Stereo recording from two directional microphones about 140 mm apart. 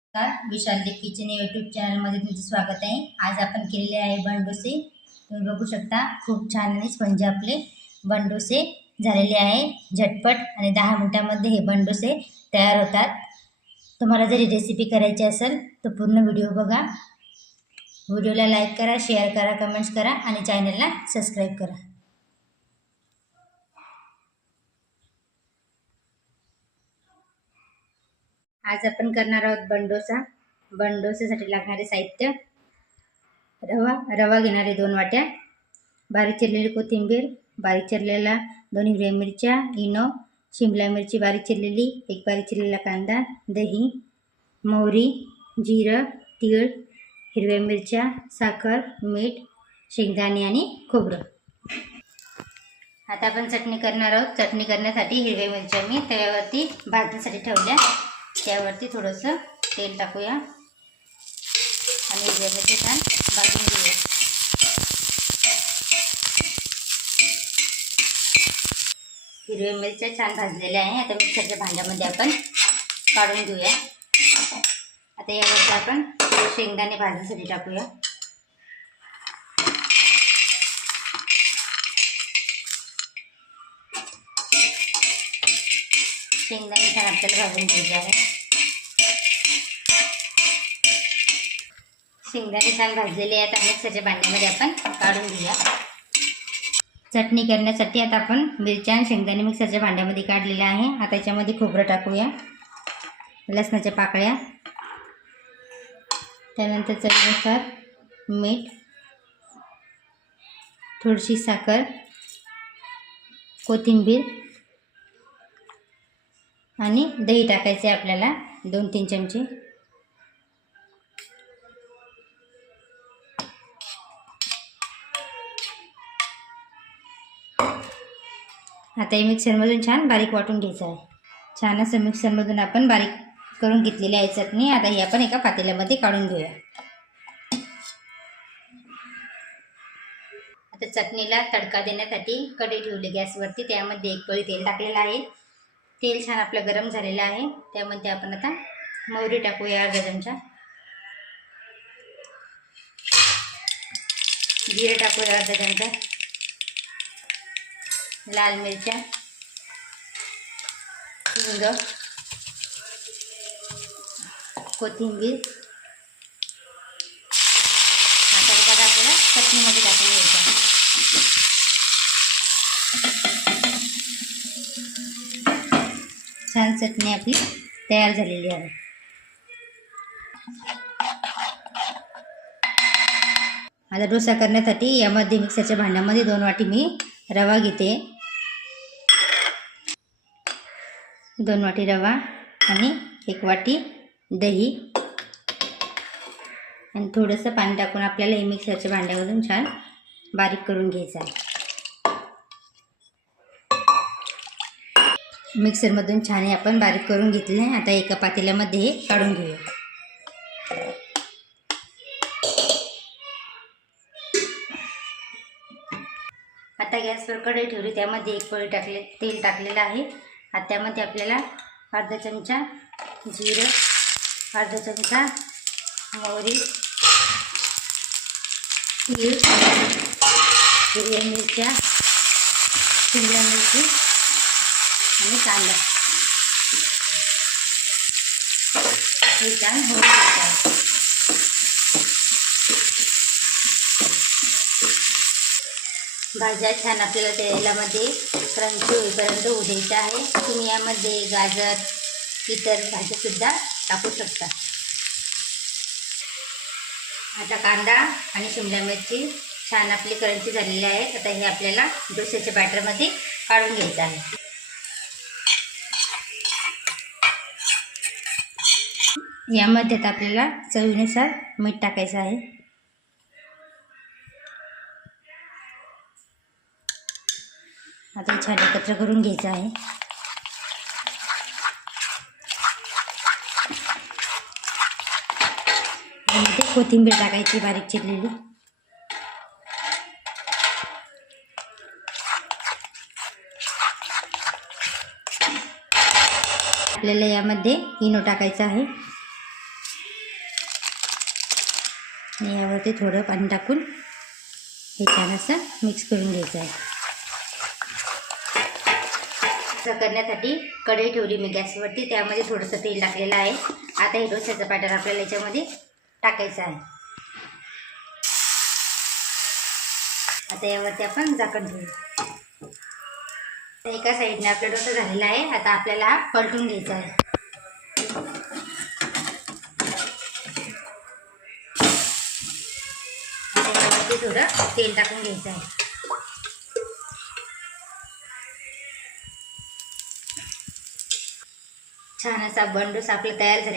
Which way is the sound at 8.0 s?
55° right (ahead or behind).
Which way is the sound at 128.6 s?
75° right (ahead or behind).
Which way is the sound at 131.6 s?
50° right (ahead or behind).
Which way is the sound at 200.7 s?
55° right (ahead or behind).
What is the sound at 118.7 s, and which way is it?
Speech, 90° right.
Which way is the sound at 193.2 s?
45° right (ahead or behind).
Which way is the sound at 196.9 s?
45° right (ahead or behind).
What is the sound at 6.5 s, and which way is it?
A woman's voice, 70° right (ahead or behind).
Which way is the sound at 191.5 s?
50° right (ahead or behind).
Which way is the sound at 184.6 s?
50° right (ahead or behind).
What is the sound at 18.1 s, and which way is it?
A woman's voice, 50° right (ahead or behind).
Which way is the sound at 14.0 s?
50° right (ahead or behind).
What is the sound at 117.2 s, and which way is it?
A woman's voice, 85° right.